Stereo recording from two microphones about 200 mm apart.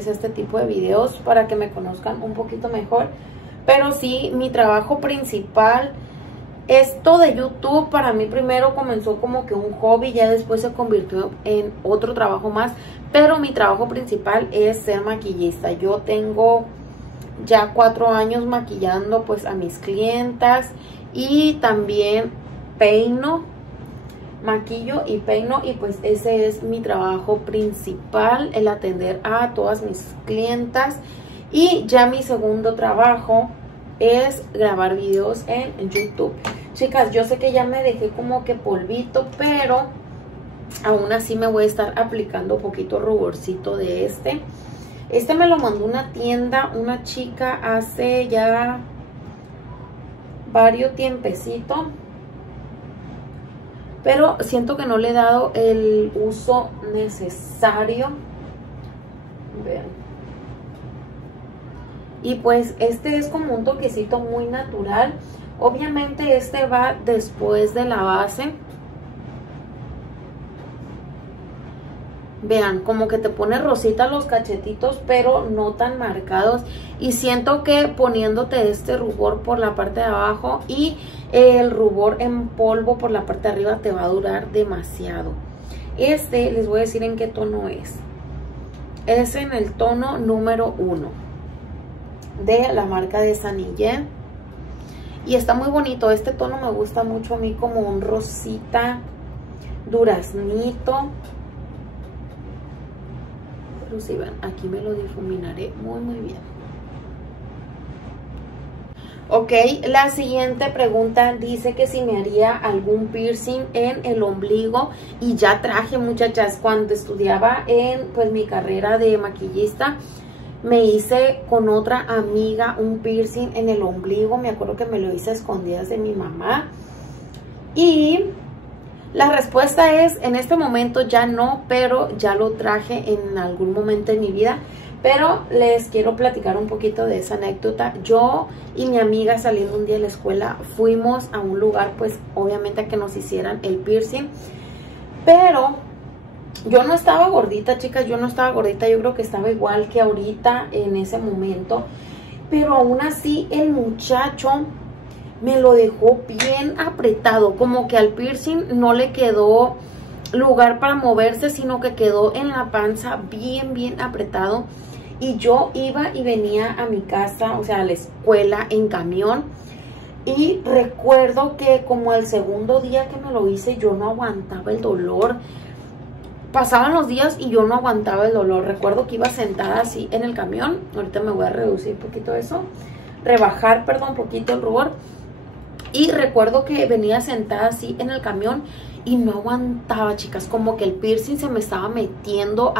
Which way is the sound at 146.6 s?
15° right (ahead or behind).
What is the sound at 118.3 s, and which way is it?
Speech, 10° right (ahead or behind).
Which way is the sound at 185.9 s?
5° right (ahead or behind).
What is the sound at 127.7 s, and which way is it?
Speech, 10° right (ahead or behind).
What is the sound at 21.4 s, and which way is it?
A woman's voice, 5° right (ahead or behind).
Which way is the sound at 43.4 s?
5° right (ahead or behind).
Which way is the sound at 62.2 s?
10° right (ahead or behind).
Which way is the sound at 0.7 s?
10° right (ahead or behind).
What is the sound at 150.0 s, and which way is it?
Speech, 15° right (ahead or behind).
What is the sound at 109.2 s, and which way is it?
Speech, centre (ahead or behind).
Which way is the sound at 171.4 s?
10° right (ahead or behind).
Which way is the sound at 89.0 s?
5° right (ahead or behind).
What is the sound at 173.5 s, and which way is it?
A woman's voice, 15° right (ahead or behind).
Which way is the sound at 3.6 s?
10° right (ahead or behind).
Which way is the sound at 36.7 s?
10° right (ahead or behind).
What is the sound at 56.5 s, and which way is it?
A woman's voice, 15° right (ahead or behind).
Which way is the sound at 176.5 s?
5° right (ahead or behind).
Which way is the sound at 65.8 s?
15° right (ahead or behind).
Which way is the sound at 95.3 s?
5° right (ahead or behind).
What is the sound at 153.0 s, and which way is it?
A woman's voice, 15° right (ahead or behind).